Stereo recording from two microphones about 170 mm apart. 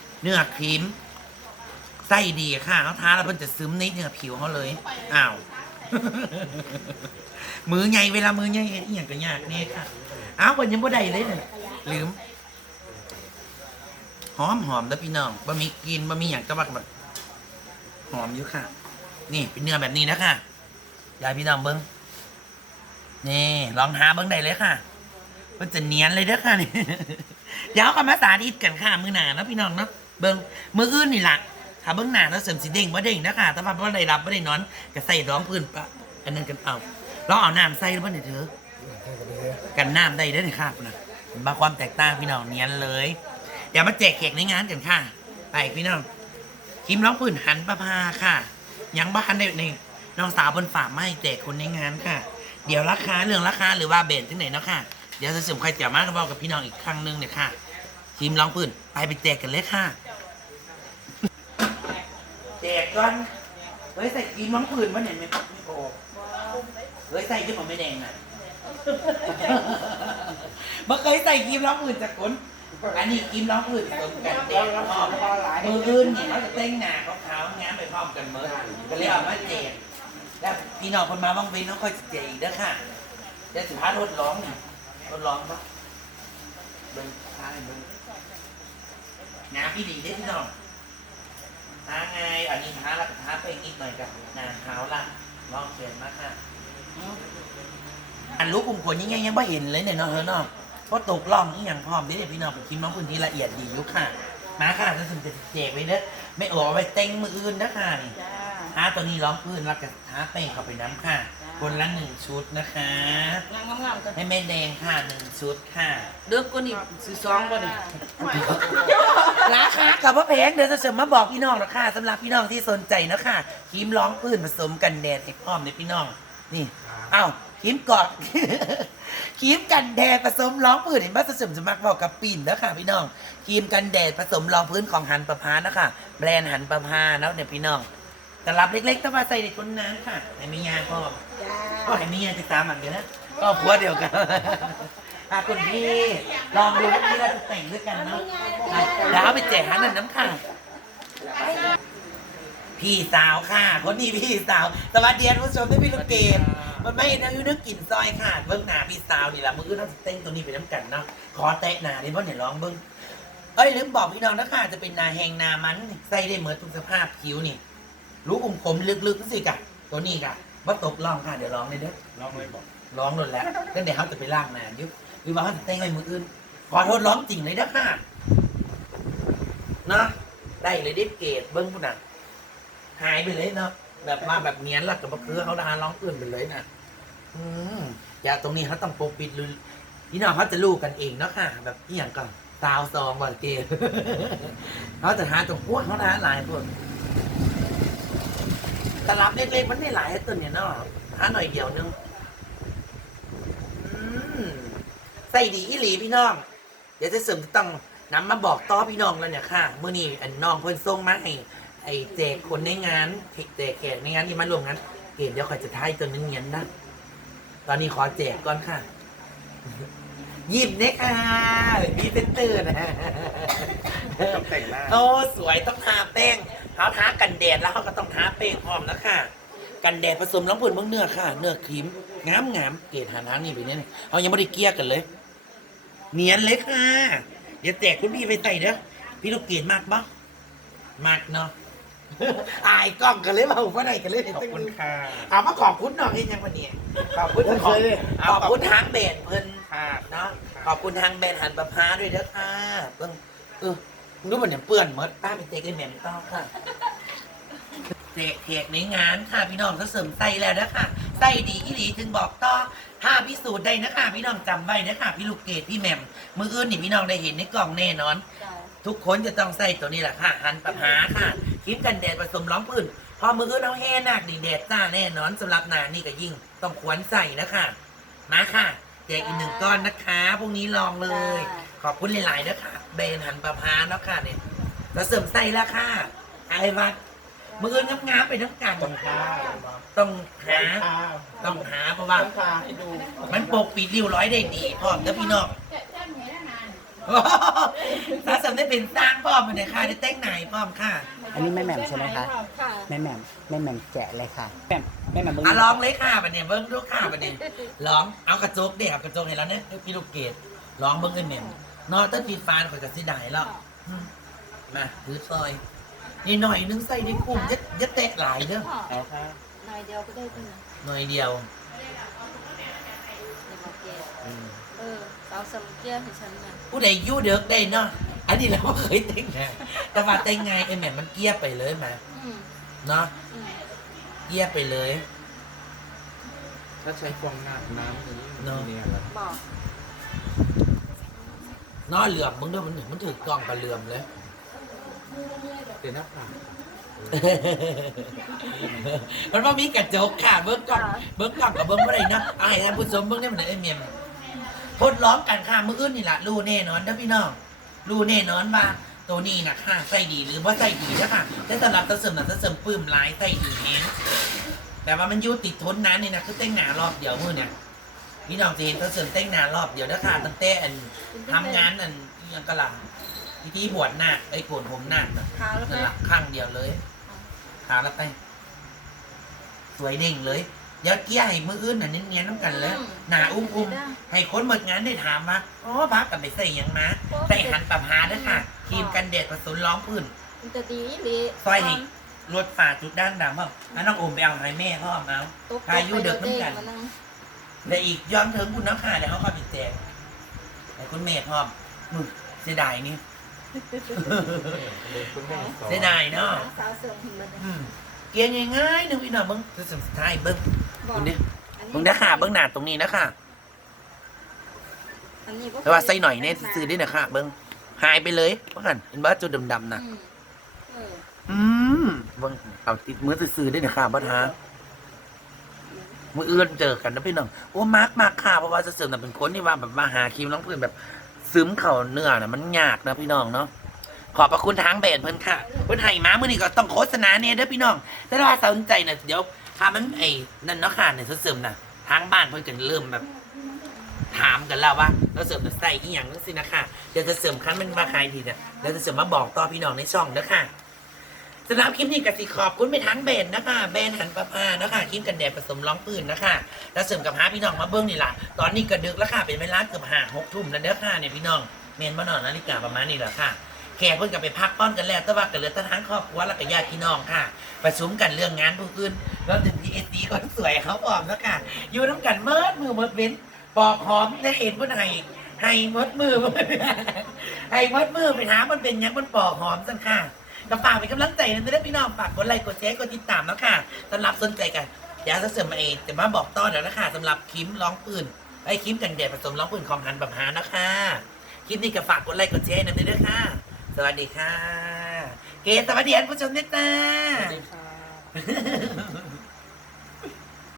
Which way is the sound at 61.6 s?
Centre (ahead or behind).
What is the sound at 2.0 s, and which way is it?
A woman's voice, centre (ahead or behind).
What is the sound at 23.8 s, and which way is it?
A man's voice, 5° right (ahead or behind).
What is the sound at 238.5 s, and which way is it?
Speech, 50° left (ahead or behind).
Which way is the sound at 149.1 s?
5° right (ahead or behind).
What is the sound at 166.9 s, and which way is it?
Speech, 20° left (ahead or behind).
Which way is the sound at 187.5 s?
20° left (ahead or behind).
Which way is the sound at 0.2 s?
Centre (ahead or behind).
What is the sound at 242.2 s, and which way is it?
A man's voice, 20° left (ahead or behind).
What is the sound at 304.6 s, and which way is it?
Speech, 40° right (ahead or behind).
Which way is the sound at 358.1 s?
25° left (ahead or behind).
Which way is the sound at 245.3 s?
20° left (ahead or behind).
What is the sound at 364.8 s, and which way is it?
Speech, 25° left (ahead or behind).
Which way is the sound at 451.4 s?
10° right (ahead or behind).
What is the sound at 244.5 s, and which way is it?
Speech, 5° right (ahead or behind).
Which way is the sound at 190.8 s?
20° left (ahead or behind).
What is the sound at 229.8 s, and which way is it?
Speech, 35° left (ahead or behind).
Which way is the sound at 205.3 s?
15° left (ahead or behind).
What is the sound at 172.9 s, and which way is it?
Speech, 15° left (ahead or behind).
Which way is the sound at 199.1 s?
25° left (ahead or behind).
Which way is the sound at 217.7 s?
15° left (ahead or behind).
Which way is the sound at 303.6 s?
20° left (ahead or behind).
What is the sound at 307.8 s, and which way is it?
Speech, 30° left (ahead or behind).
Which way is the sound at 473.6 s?
5° left (ahead or behind).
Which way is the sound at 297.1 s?
Centre (ahead or behind).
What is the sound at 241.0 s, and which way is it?
A man's voice, 30° left (ahead or behind).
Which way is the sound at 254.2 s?
25° left (ahead or behind).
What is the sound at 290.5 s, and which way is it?
Speech, 10° left (ahead or behind).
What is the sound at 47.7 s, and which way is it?
A man's voice, centre (ahead or behind).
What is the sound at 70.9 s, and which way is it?
A woman's voice, 30° left (ahead or behind).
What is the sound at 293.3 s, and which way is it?
Speech, 5° left (ahead or behind).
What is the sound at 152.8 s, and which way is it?
Speech, 15° left (ahead or behind).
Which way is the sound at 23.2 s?
10° right (ahead or behind).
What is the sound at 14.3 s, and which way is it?
A woman's voice, 5° left (ahead or behind).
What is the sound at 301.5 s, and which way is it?
Speech, 15° left (ahead or behind).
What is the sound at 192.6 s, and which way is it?
Speech, 20° left (ahead or behind).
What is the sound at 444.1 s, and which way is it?
A man's voice, 5° right (ahead or behind).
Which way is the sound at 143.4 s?
5° right (ahead or behind).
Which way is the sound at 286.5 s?
15° left (ahead or behind).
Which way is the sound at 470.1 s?
5° left (ahead or behind).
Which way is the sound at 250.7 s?
15° left (ahead or behind).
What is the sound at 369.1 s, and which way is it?
Speech, 20° left (ahead or behind).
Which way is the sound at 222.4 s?
10° left (ahead or behind).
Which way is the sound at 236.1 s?
45° left (ahead or behind).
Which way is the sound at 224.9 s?
25° left (ahead or behind).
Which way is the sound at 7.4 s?
Centre (ahead or behind).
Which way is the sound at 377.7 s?
20° left (ahead or behind).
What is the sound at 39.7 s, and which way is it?
A man's voice, centre (ahead or behind).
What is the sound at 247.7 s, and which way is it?
A man's voice, 10° left (ahead or behind).